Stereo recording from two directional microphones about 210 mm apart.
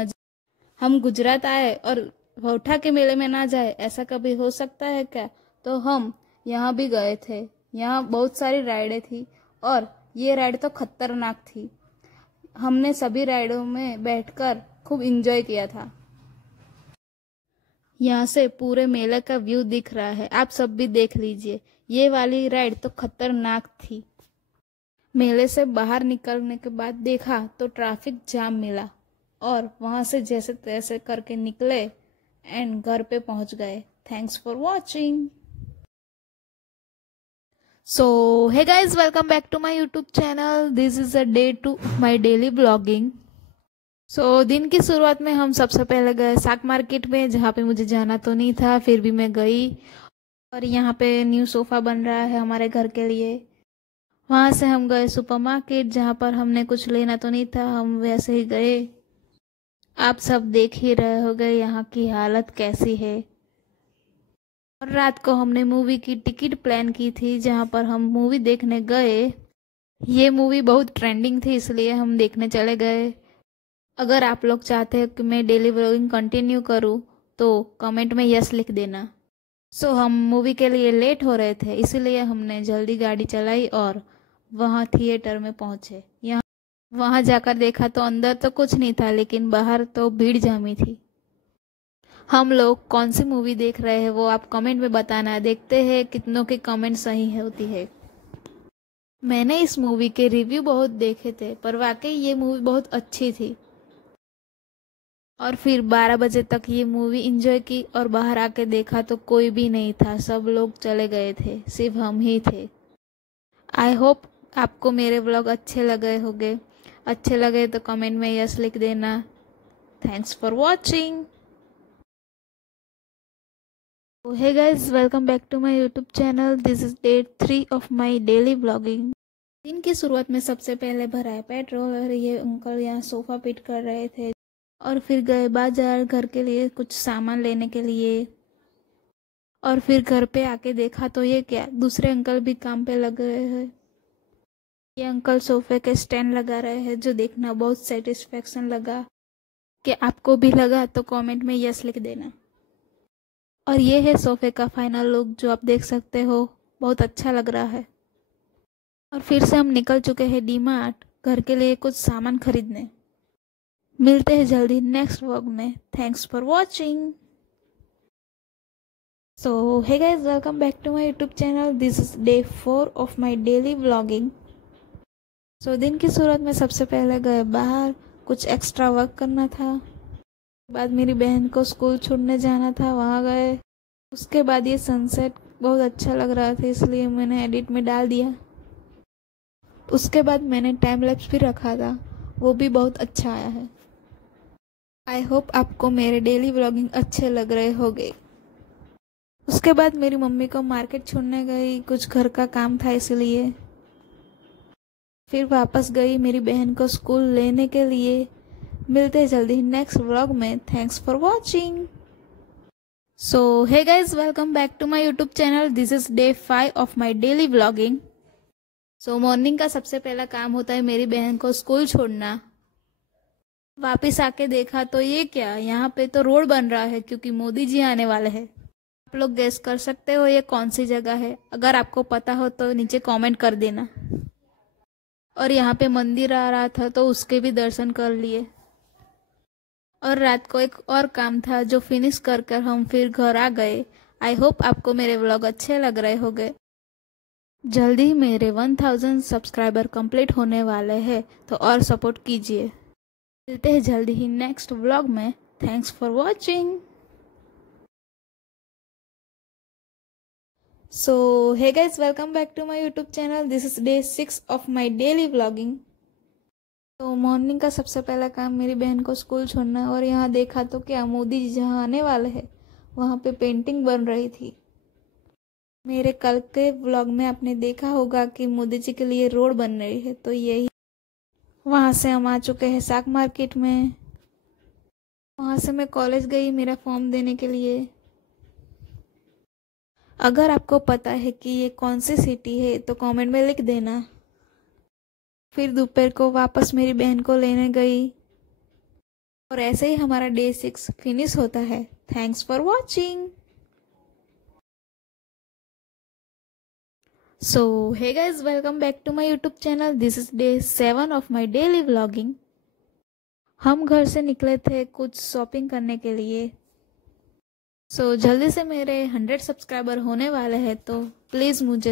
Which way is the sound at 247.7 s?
50° left (ahead or behind).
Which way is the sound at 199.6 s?
55° left (ahead or behind).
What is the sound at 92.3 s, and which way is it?
Speech, 50° left (ahead or behind).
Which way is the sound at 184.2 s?
45° left (ahead or behind).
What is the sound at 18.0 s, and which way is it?
Speech, 40° left (ahead or behind).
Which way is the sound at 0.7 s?
30° left (ahead or behind).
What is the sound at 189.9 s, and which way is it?
A woman's voice, 50° left (ahead or behind).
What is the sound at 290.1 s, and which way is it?
Speech, 55° left (ahead or behind).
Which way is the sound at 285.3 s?
50° left (ahead or behind).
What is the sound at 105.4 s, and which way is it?
Speech, 50° left (ahead or behind).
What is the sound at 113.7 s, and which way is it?
A woman's voice, 50° left (ahead or behind).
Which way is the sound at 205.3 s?
50° left (ahead or behind).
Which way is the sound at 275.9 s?
45° left (ahead or behind).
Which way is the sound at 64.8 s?
55° left (ahead or behind).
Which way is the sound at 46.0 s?
55° left (ahead or behind).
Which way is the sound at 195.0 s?
45° left (ahead or behind).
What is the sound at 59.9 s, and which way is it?
Speech, 50° left (ahead or behind).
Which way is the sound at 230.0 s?
55° left (ahead or behind).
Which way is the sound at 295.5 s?
50° left (ahead or behind).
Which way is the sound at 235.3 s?
55° left (ahead or behind).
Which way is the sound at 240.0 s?
55° left (ahead or behind).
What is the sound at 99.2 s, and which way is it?
Speech, 50° left (ahead or behind).